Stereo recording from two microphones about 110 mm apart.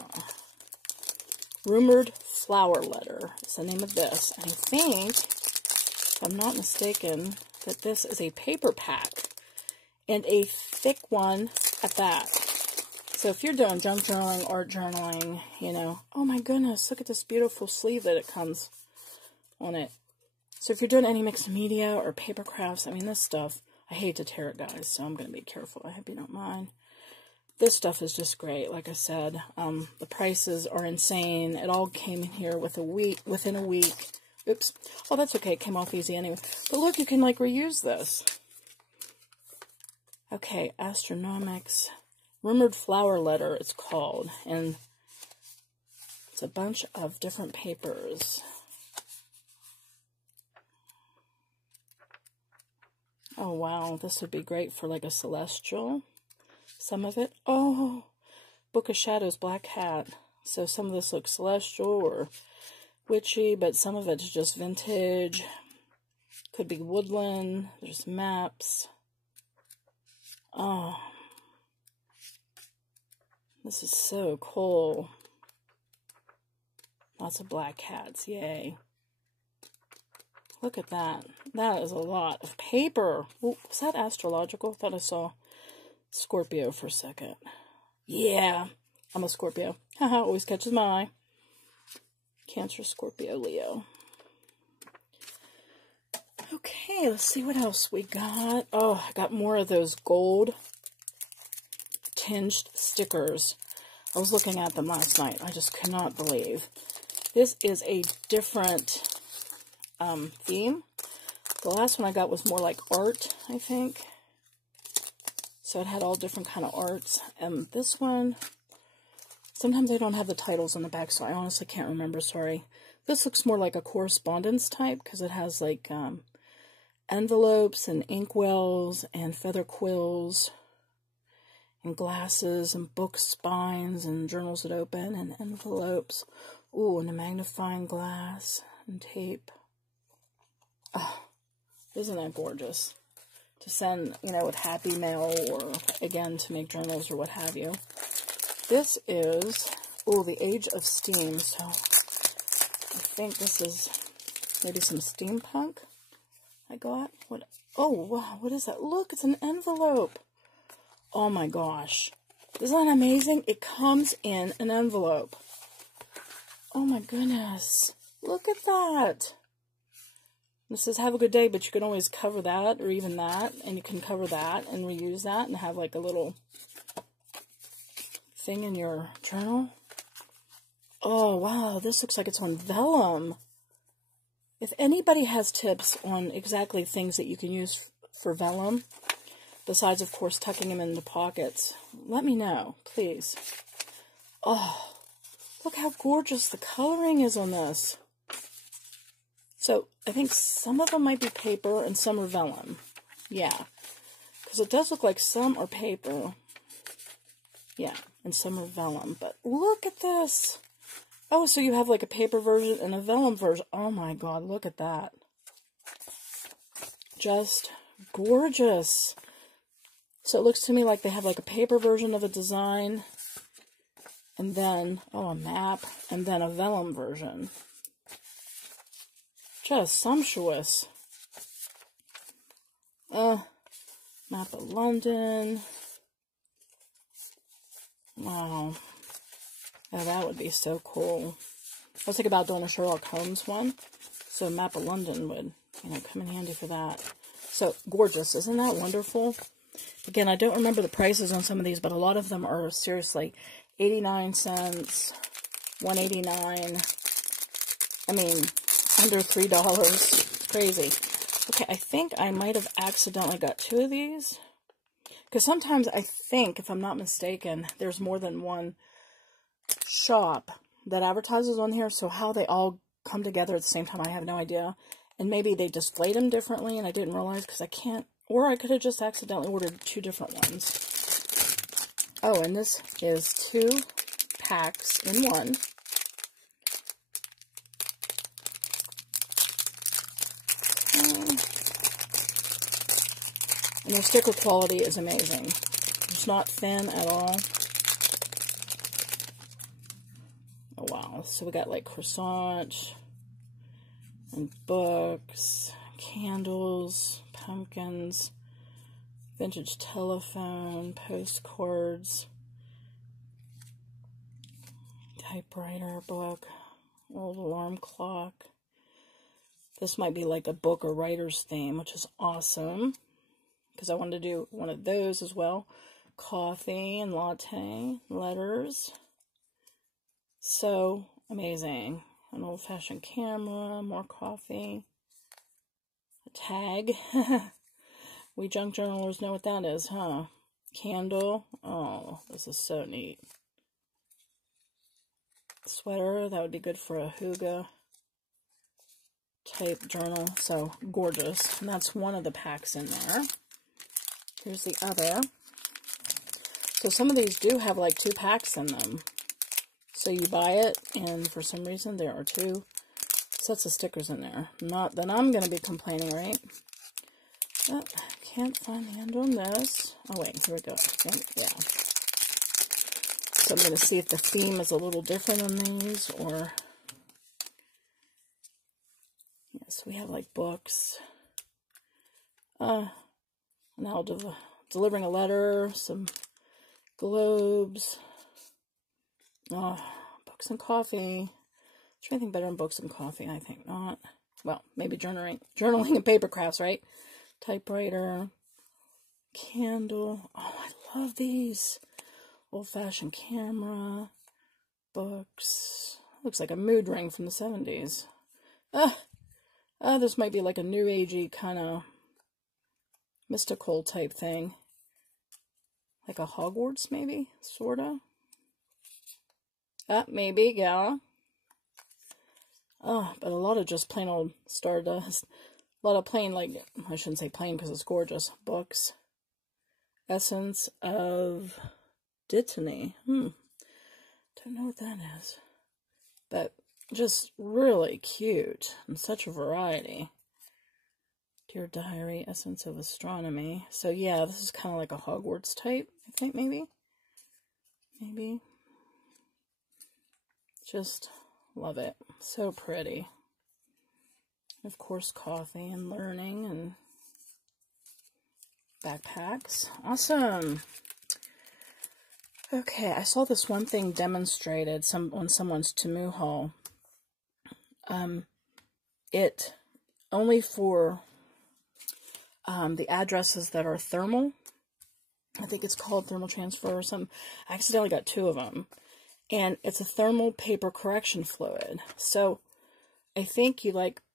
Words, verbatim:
Rumored Flower Letter is the name of this. And I think, if I'm not mistaken, that this is a paper pack. And a thick one at that. So if you're doing junk journaling, art journaling, you know, oh my goodness, look at this beautiful sleeve that it comes on it. So if you're doing any mixed media or paper crafts, I mean, this stuff, I hate to tear it, guys, so I'm going to be careful. I hope you don't mind. This stuff is just great, like I said. Um, the prices are insane. It all came in here with a week, within a week. Oops. Oh, that's okay. It came off easy anyway. But look, you can, like, reuse this. Okay, Astronomics. Rumored Flower Letter, it's called. And it's a bunch of different papers. Oh, wow. This would be great for, like, a celestial. Some of it. Oh, Book of Shadows, Black Hat. So some of this looks celestial or witchy, but some of it's just vintage. Could be woodland. There's maps. Oh, this is so cool. Lots of black cats, yay. Look at that. That is a lot of paper. Ooh, was that astrological? I thought I saw Scorpio for a second. Yeah, I'm a Scorpio. Haha, always catches my eye. Cancer, Scorpio, Leo. Okay, let's see what else we got. Oh, I got more of those gold tinged stickers. I was looking at them last night. I just could not believe. This is a different um, theme. The last one I got was more like art, I think. So it had all different kind of arts. And this one, sometimes I don't have the titles on the back, so I honestly can't remember, sorry. This looks more like a correspondence type, because it has like um, envelopes and inkwells and feather quills and glasses and book spines and journals that open and envelopes. Ooh, and a magnifying glass and tape. Oh, isn't that gorgeous? To send, you know, with Happy Mail or, again, to make journals or what have you. This is, oh, the Age of Steam. So, I think this is maybe some steampunk I got. What? Oh, wow, what is that? Look, it's an envelope. Oh, my gosh. Isn't that amazing? It comes in an envelope. Oh, my goodness. Look at that. It says, have a good day, but you can always cover that, or even that, and you can cover that and reuse that and have like a little thing in your journal. Oh, wow, this looks like it's on vellum. If anybody has tips on exactly things that you can use for vellum, besides, of course, tucking them into pockets, let me know, please. Oh, look how gorgeous the coloring is on this. So, I think some of them might be paper and some are vellum. Yeah. Because it does look like some are paper. Yeah. And some are vellum. But look at this. Oh, so you have like a paper version and a vellum version. Oh my god, look at that. Just gorgeous. So it looks to me like they have like a paper version of a design. And then, oh, a map. And then a vellum version. Just sumptuous. Uh, map of London. Wow. Oh, that would be so cool. I was thinking about doing a Sherlock Holmes one. So a map of London would, you know, come in handy for that. So, gorgeous. Isn't that wonderful? Again, I don't remember the prices on some of these, but a lot of them are seriously eighty-nine cents, one eighty-nine. I mean, under three dollars. It's crazy. Okay, I think I might have accidentally got two of these. Because sometimes I think, if I'm not mistaken, there's more than one shop that advertises on here. So how they all come together at the same time, I have no idea. And maybe they displayed them differently and I didn't realize because I can't. Or I could have just accidentally ordered two different ones. Oh, and this is two packs in one. Um, and the sticker quality is amazing. It's not thin at all. Oh, wow. So we got like croissant and books, candles, pumpkins, vintage telephone, postcards, typewriter, book, old alarm clock. This might be like a book or writer's theme, which is awesome, because I wanted to do one of those as well. Coffee and latte, letters. So amazing. An old-fashioned camera, more coffee. Tag. We junk journalers know what that is, huh? Candle. Oh, this is so neat. Sweater. That would be good for a Hygge type journal. So gorgeous. And that's one of the packs in there. Here's the other. So some of these do have like two packs in them. So you buy it, and for some reason there are two sets of stickers in there. Not that I'm going to be complaining, right? Oh, can't find the handle on this. Oh, wait, here we go. Yeah. So I'm going to see if the theme is a little different on these, or... Yes, we have, like, books. Uh, now de delivering a letter, some globes. Oh, books and coffee. Is there anything better than books and coffee? I think not. Well, maybe journaling, journaling and paper crafts, right? Typewriter, candle. Oh, I love these. Old-fashioned camera, books. Looks like a mood ring from the seventies. Ah, ah, this might be like a new agey kind of mystical type thing. Like a Hogwarts, maybe? Sorta. Ah, maybe, yeah. Oh, but a lot of just plain old Stardust. A lot of plain, like, I shouldn't say plain because it's gorgeous. Books. Essence of Dittany. Hmm. Don't know what that is. But just really cute. And such a variety. Dear Diary. Essence of Astronomy. So, yeah, this is kind of like a Hogwarts type, I think, maybe. Maybe. Just... love it. So pretty. Of course, coffee and learning and backpacks. Awesome. Okay, I saw this one thing demonstrated some on someone's Temu haul. Um, it only for um, the addresses that are thermal. I think it's called thermal transfer or something. I accidentally got two of them. And it's a thermal paper correction fluid. So I think you like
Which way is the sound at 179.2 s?
50° left (ahead or behind).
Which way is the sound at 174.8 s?
30° left (ahead or behind).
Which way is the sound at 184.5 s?
40° left (ahead or behind).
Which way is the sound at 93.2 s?
55° left (ahead or behind).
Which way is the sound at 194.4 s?
50° left (ahead or behind).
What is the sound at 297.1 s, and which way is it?
Crumpling, 40° left (ahead or behind).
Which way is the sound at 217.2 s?
60° left (ahead or behind).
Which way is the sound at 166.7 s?
50° left (ahead or behind).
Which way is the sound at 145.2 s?
55° left (ahead or behind).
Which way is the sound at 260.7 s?
50° left (ahead or behind).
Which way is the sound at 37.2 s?
50° left (ahead or behind).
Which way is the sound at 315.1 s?
60° left (ahead or behind).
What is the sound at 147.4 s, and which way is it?
Speech, 45° left (ahead or behind).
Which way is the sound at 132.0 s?
50° left (ahead or behind).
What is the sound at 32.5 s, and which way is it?
Speech, 40° left (ahead or behind).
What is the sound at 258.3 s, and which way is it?
Crumpling, 45° left (ahead or behind).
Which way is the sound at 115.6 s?
55° left (ahead or behind).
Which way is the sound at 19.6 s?
45° left (ahead or behind).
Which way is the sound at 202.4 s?
50° left (ahead or behind).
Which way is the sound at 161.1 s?
55° left (ahead or behind).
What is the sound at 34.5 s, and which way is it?
Speech, 60° left (ahead or behind).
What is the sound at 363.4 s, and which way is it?
Speech, 45° left (ahead or behind).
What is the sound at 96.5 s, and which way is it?
Speech, 90° left.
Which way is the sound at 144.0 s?
40° left (ahead or behind).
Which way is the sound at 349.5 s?
70° left (ahead or behind).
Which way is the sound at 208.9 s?
35° left (ahead or behind).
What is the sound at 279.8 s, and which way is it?
Speech, 60° left (ahead or behind).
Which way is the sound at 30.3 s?
60° left (ahead or behind).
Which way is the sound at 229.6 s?
55° left (ahead or behind).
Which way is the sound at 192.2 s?
45° left (ahead or behind).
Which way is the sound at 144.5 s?
25° left (ahead or behind).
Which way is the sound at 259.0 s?
40° left (ahead or behind).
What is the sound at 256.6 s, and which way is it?
Crumpling, 30° left (ahead or behind).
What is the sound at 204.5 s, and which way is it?
Speech, 65° left (ahead or behind).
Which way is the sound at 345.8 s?
55° left (ahead or behind).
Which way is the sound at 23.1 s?
55° left (ahead or behind).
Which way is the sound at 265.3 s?
45° left (ahead or behind).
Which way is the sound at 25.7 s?
40° left (ahead or behind).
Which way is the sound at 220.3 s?
45° left (ahead or behind).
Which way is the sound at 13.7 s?
35° left (ahead or behind).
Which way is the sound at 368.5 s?
45° left (ahead or behind).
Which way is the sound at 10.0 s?
50° left (ahead or behind).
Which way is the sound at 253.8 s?
25° left (ahead or behind).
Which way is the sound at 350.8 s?
65° left (ahead or behind).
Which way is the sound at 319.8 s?
60° left (ahead or behind).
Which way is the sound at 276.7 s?
40° left (ahead or behind).